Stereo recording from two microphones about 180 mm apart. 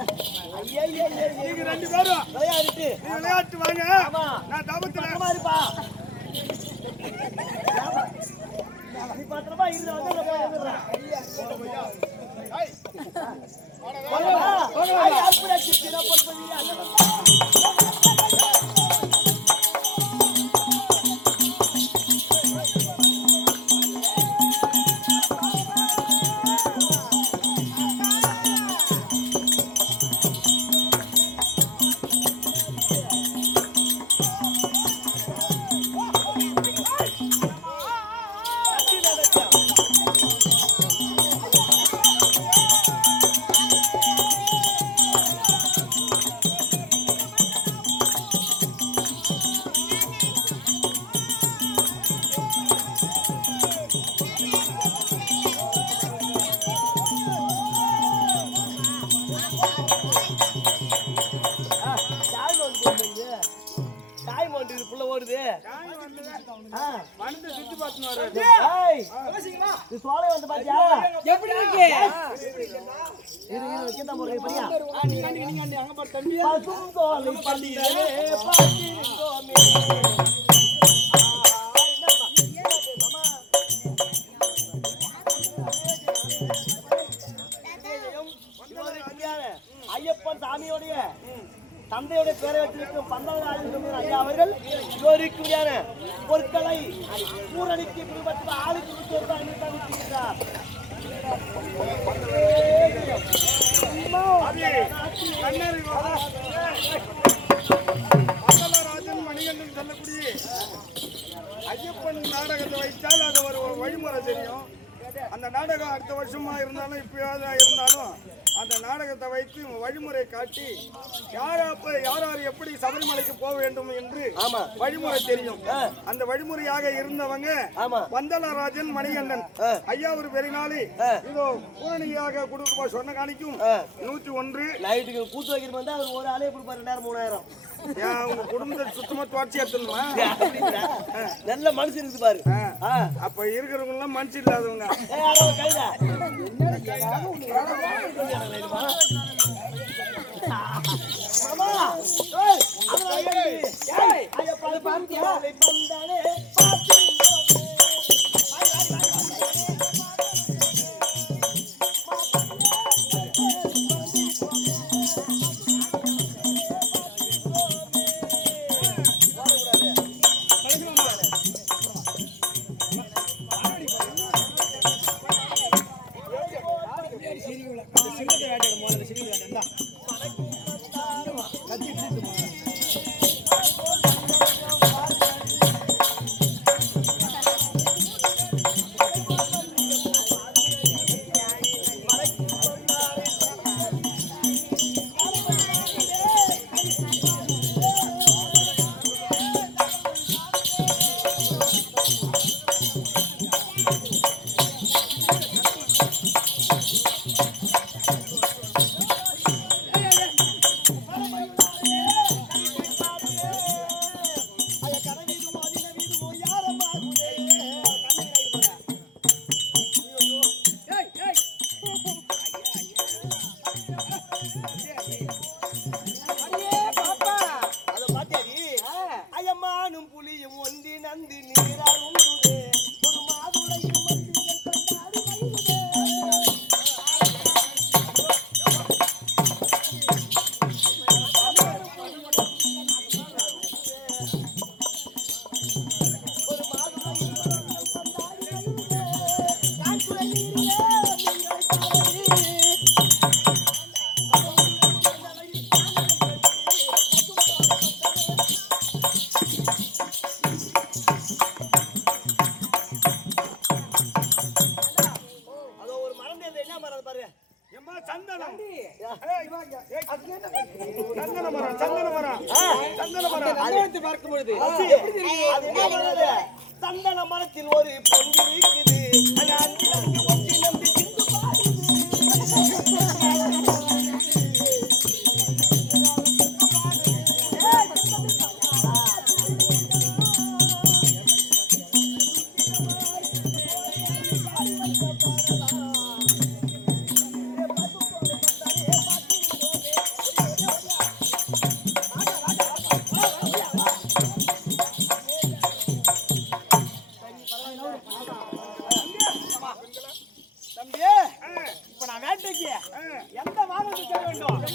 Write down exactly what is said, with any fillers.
நீங்க ரெண்டு பேரும் விளையாட்டு விளையாட்டு வாங்க. நான் தாபத்துல இருப்பா. நீ பத்திரமா இருந்து வந்து போயிடுறேன். ஐய் போடா போடா யாருடா சித்தினா போடுறீங்க அல்ல ஐயப்பன் சாமியோடைய தந்தையுடைய பேரை வச்சிருக்கும் பந்தவர்கள் ஐயா அவர்கள் இவருக்கு பொருட்களை பூரணிக்கு குடும்பத்தில் ஆளுக்கு அனுப்பியிருக்கிறார். ராஜன் மணிகண்டன் சொல்லக்கூடிய ஐயப்பன் நாடகத்தை வைத்தால் அது ஒரு வழிமுறை தெரியும். அந்த நாடகம் அடுத்த வருஷமா இருந்தாலும் இப்பயாவது இருந்தாலும் அந்த நாடகத்தை வைத்து வழிமுறை காட்டி யார் யார் யார் எப்படி சபரிமலைக்கு போக வேண்டும் என்று வழிமுறை தெரியும். அந்த வழிமுறையாக இருந்தவங்க பந்தலராஜன் மணிகண்டன் ஐயா ஒரு பெரியநாளி இதோ பூரணியாக கொடுக்க சொன்ன காணிக்கும் நூற்றி ஒன்று நைட்டுக்கு கூத்து வைக்கிற வந்து அவர் ஒரு ஆளே கொடுப்பாரு ரெண்டாயிரம் மூணாயிரம். உங்க குடும்பத்தை சுத்தமா துவச்சி எடுத்துமா நல்ல மனுஷன் இருக்கு பாரு. அப்ப இருக்கிறவங்க எல்லாம் மனுஷன் இல்லாதவங்க. சந்தன மரத்தில் ஒரு பொங்கி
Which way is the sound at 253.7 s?
Centre (ahead or behind).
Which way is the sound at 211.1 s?
25° left (ahead or behind).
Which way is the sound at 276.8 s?
15° left (ahead or behind).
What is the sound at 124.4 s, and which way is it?
Speech, 5° left (ahead or behind).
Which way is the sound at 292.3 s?
15° left (ahead or behind).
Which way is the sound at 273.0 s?
10° left (ahead or behind).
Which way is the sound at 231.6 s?
15° left (ahead or behind).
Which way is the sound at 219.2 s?
Centre (ahead or behind).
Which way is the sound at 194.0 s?
Centre (ahead or behind).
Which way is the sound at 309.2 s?
5° right (ahead or behind).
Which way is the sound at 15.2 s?
15° right (ahead or behind).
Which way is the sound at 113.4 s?
15° left (ahead or behind).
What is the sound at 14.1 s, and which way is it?
Speech, 25° left (ahead or behind).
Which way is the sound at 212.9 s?
15° left (ahead or behind).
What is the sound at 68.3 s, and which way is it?
A woman's voice, 75° right (ahead or behind).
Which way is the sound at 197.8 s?
25° left (ahead or behind).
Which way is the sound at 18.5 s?
20° left (ahead or behind).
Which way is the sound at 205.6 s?
15° left (ahead or behind).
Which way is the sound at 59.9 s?
15° left (ahead or behind).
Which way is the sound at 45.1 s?
20° left (ahead or behind).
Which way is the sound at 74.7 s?
30° right (ahead or behind).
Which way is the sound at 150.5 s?
Centre (ahead or behind).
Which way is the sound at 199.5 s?
10° left (ahead or behind).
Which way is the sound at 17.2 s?
15° left (ahead or behind).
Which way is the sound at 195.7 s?
35° left (ahead or behind).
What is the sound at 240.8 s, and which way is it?
Music, 20° left (ahead or behind).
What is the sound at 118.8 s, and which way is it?
A man's voice, 15° left (ahead or behind).